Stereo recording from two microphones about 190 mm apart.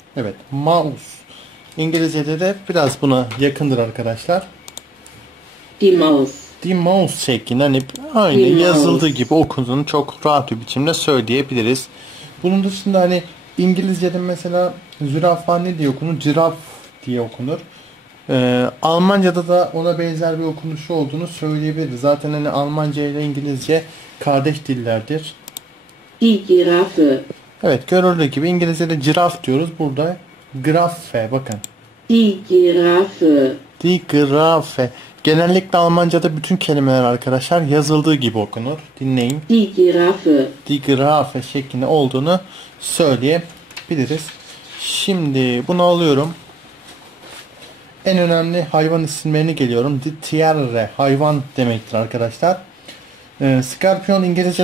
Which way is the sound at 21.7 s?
30° right (ahead or behind).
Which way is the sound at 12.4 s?
40° right (ahead or behind).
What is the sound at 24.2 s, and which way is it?
Speech, 45° right (ahead or behind).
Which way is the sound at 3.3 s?
40° right (ahead or behind).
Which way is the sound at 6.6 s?
50° right (ahead or behind).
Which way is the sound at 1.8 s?
30° right (ahead or behind).